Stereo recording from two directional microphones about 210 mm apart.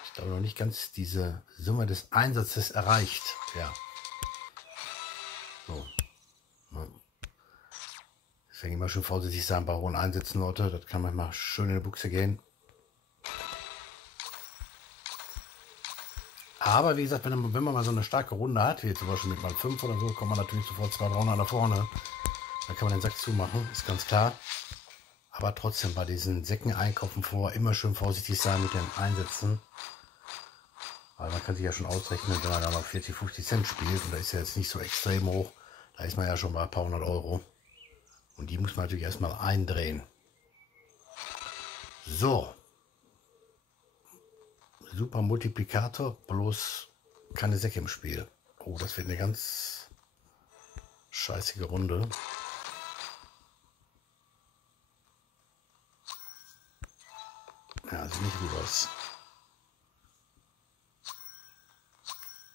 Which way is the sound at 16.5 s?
20° left (ahead or behind).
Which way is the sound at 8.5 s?
20° left (ahead or behind).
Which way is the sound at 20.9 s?
20° left (ahead or behind).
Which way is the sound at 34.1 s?
20° left (ahead or behind).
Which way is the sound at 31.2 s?
20° left (ahead or behind).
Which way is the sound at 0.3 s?
15° left (ahead or behind).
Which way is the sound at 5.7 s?
45° left (ahead or behind).